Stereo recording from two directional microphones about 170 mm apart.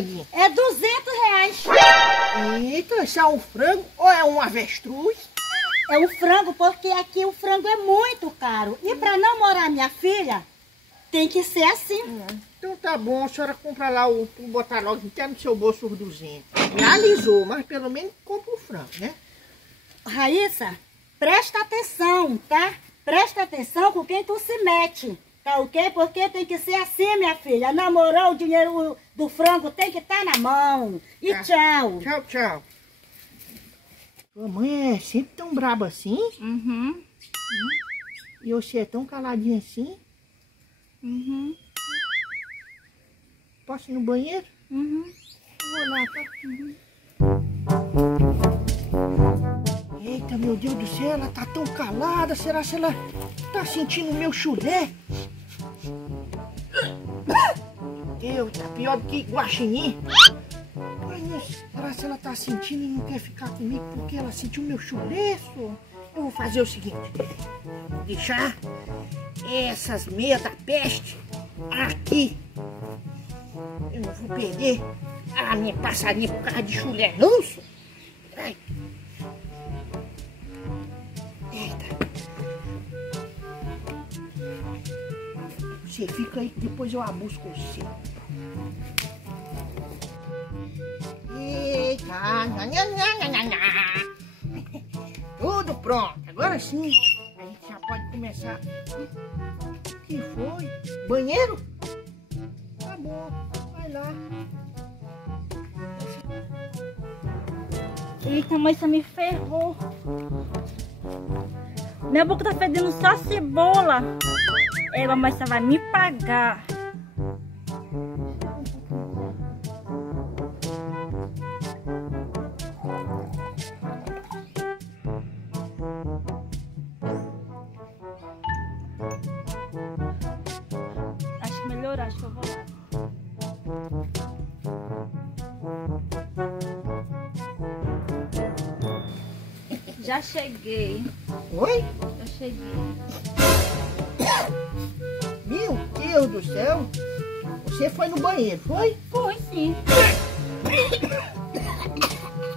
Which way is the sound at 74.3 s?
15° right (ahead or behind).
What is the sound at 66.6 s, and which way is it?
Speech, 5° left (ahead or behind).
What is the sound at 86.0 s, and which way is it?
Speech, 5° right (ahead or behind).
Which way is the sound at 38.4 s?
20° right (ahead or behind).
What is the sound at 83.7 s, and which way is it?
Music, centre (ahead or behind).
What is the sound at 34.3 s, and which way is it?
Speech, 20° right (ahead or behind).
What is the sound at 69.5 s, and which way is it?
A woman's voice, 15° right (ahead or behind).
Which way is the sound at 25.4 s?
Centre (ahead or behind).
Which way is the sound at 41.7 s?
Centre (ahead or behind).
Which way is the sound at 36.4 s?
Centre (ahead or behind).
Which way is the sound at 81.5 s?
15° right (ahead or behind).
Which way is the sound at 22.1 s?
5° right (ahead or behind).